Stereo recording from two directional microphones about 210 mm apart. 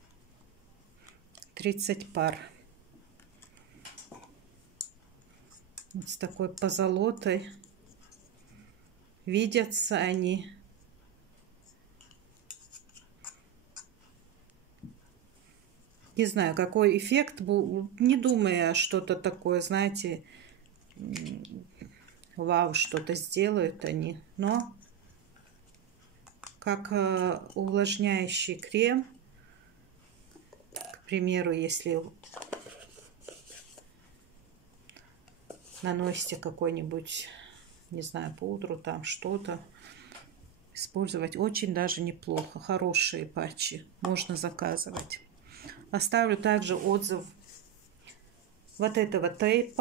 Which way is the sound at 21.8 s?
55° right (ahead or behind).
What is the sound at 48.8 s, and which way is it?
Speech, 55° right (ahead or behind).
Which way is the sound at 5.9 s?
55° right (ahead or behind).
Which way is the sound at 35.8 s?
55° right (ahead or behind).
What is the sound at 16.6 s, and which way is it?
Speech, 55° right (ahead or behind).